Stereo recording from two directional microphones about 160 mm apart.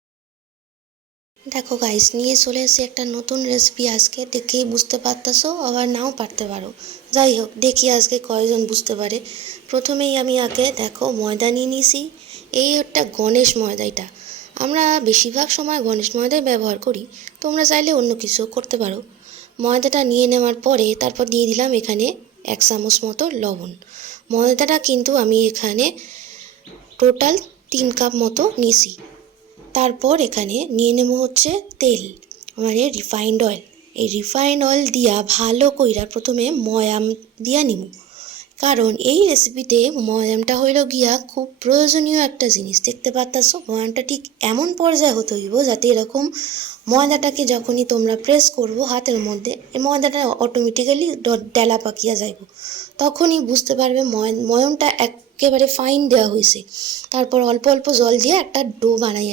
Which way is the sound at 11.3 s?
30° right (ahead or behind).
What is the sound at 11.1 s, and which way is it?
Speech, 20° right (ahead or behind).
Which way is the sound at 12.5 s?
50° right (ahead or behind).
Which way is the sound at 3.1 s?
30° right (ahead or behind).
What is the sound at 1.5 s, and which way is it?
Speech, 45° right (ahead or behind).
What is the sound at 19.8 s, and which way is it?
A woman's voice, 40° right (ahead or behind).